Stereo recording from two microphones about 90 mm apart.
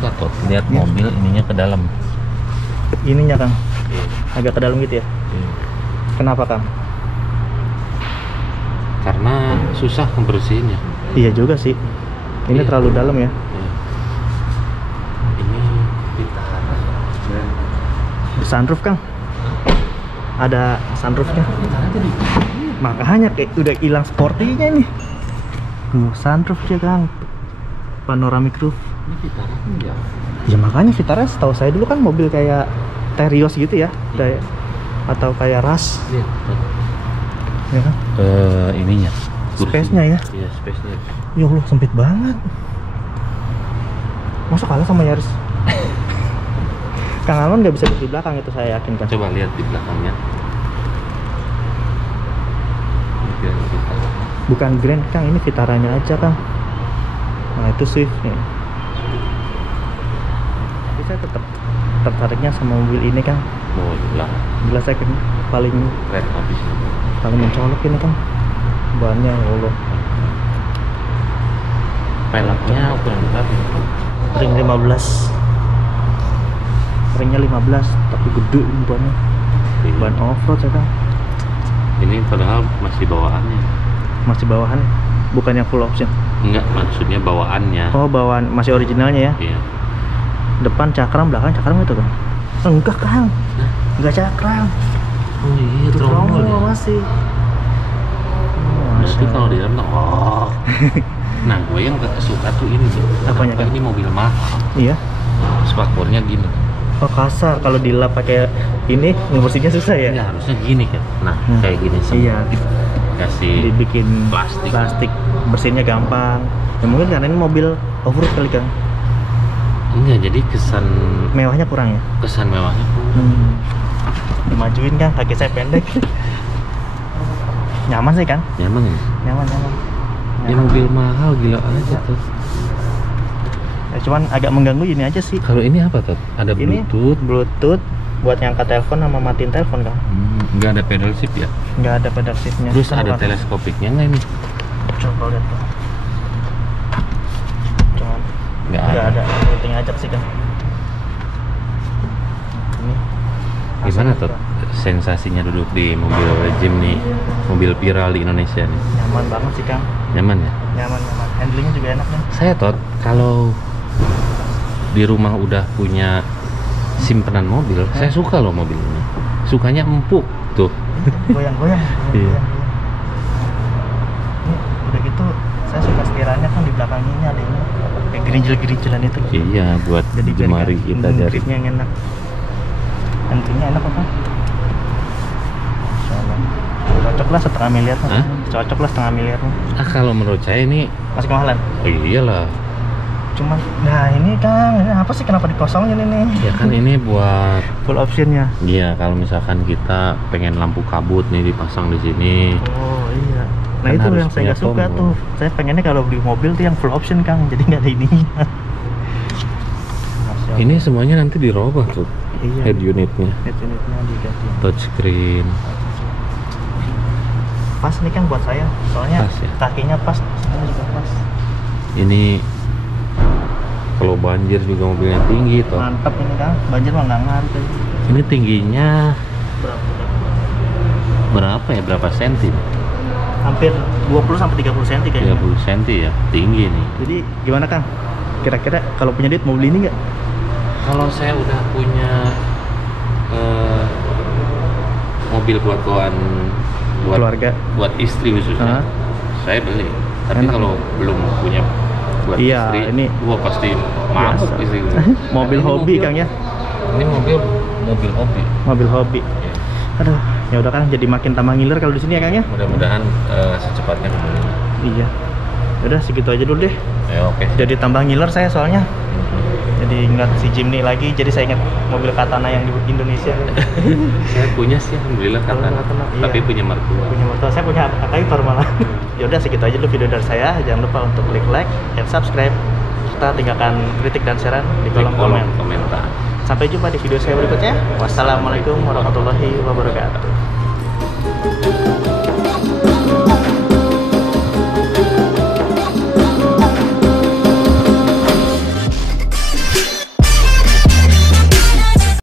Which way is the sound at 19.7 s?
15° left (ahead or behind).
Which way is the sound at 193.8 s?
15° left (ahead or behind).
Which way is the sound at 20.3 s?
10° left (ahead or behind).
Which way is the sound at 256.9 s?
10° left (ahead or behind).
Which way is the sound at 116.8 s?
25° left (ahead or behind).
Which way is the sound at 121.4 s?
30° left (ahead or behind).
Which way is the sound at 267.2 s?
10° left (ahead or behind).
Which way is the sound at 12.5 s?
5° left (ahead or behind).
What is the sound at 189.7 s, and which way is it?
Speech, 30° left (ahead or behind).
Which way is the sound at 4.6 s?
25° left (ahead or behind).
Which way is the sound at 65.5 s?
20° left (ahead or behind).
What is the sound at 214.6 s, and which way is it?
Speech, 30° left (ahead or behind).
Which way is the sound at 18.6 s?
25° left (ahead or behind).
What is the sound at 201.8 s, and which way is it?
Speech, 30° left (ahead or behind).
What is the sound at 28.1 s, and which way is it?
Speech, 25° left (ahead or behind).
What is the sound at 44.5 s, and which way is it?
Speech, 20° left (ahead or behind).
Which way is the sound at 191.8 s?
25° left (ahead or behind).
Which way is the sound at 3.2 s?
20° left (ahead or behind).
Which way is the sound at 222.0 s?
35° left (ahead or behind).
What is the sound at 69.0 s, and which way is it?
Speech, 20° left (ahead or behind).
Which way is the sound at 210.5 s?
30° left (ahead or behind).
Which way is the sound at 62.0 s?
30° left (ahead or behind).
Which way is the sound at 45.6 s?
15° left (ahead or behind).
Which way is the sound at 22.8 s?
25° left (ahead or behind).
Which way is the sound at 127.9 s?
15° left (ahead or behind).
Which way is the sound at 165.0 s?
5° left (ahead or behind).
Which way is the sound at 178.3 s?
10° left (ahead or behind).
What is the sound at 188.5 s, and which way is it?
Speech, 10° left (ahead or behind).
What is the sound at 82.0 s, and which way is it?
Speech, 15° left (ahead or behind).